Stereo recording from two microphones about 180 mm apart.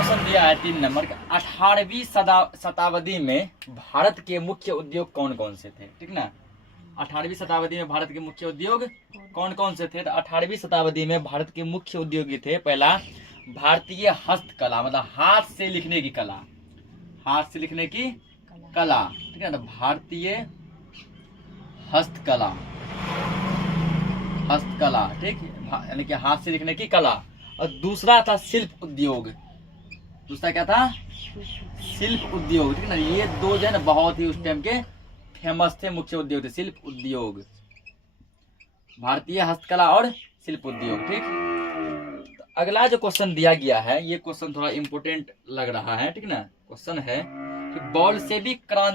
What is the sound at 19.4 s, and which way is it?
Speech, 25° left (ahead or behind).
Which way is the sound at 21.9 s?
25° left (ahead or behind).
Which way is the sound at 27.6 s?
35° left (ahead or behind).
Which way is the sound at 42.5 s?
35° left (ahead or behind).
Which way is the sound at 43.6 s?
20° left (ahead or behind).